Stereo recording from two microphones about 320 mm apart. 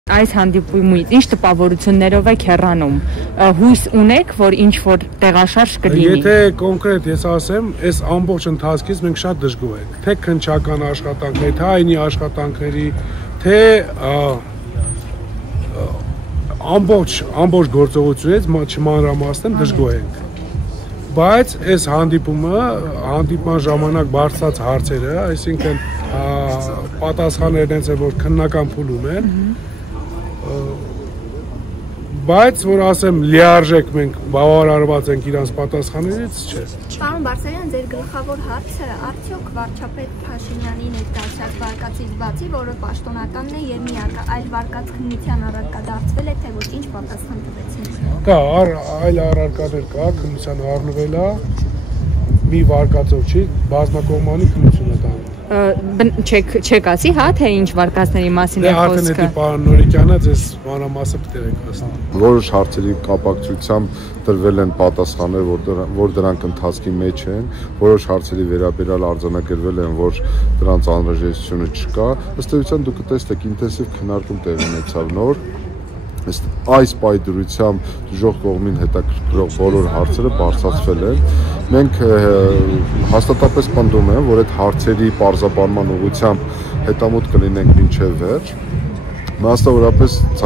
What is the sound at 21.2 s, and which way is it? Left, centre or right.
Speech, centre.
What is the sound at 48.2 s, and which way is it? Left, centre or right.
Speech, centre.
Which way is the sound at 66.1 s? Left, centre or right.
Centre.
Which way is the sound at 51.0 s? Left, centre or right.
Centre.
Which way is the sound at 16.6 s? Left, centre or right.
Centre.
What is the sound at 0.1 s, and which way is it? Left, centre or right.
Speech, right.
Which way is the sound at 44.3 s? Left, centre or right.
Centre.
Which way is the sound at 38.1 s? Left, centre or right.
Centre.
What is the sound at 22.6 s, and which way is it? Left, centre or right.
Speech, centre.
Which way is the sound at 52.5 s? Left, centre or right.
Centre.